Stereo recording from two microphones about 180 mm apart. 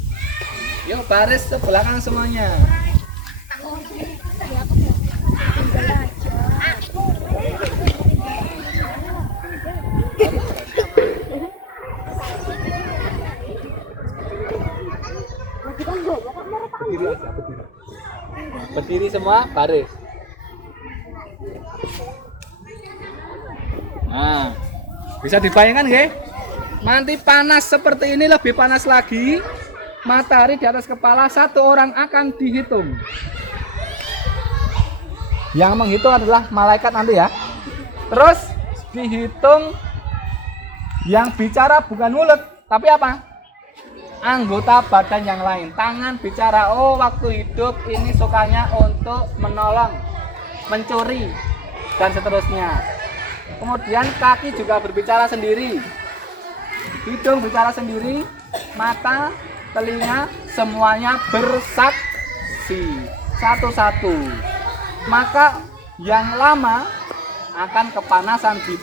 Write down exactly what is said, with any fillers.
Yuk baris ke belakang semuanya. Berdiri aja, berdiri. Berdiri semua, baris. Nah, bisa dibayangkan nggih? Nanti panas seperti ini, lebih panas lagi. Matahari di atas kepala, satu orang akan dihitung. Yang menghitung adalah malaikat nanti ya. Terus dihitung, yang bicara bukan mulut, tapi apa? Anggota badan yang lain. Tangan bicara, oh waktu hidup ini sukanya untuk menolong, mencuri, dan seterusnya. Kemudian kaki juga berbicara sendiri, hidung bicara sendiri, mata, telinga, semuanya bersaksi satu-satu. Maka yang lama akan kepanasan di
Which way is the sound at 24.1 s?
30° right (ahead or behind).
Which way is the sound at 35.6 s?
35° right (ahead or behind).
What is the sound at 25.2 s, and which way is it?
A woman's voice, 45° right (ahead or behind).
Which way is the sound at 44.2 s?
Centre (ahead or behind).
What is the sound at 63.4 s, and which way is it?
Speech, 10° right (ahead or behind).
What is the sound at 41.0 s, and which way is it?
Speech, 10° right (ahead or behind).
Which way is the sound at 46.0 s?
10° right (ahead or behind).